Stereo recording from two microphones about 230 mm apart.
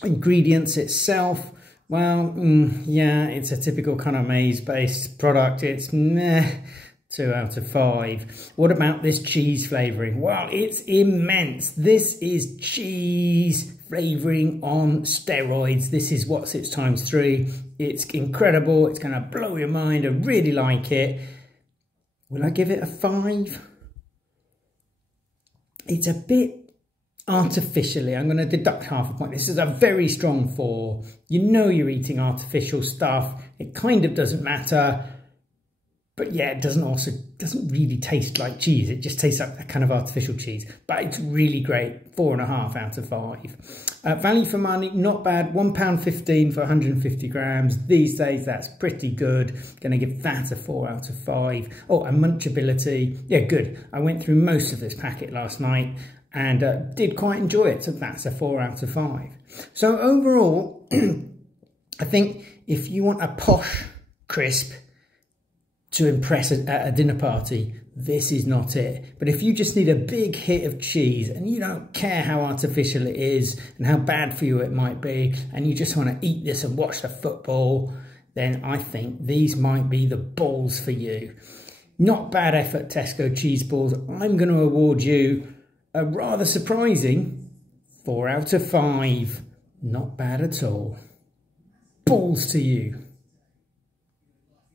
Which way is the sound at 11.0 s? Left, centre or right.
Centre.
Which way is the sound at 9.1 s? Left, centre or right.
Centre.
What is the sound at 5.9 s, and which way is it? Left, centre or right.
Speech, centre.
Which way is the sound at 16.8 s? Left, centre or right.
Right.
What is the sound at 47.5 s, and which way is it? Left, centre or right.
Speech, centre.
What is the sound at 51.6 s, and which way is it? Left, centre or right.
Speech, centre.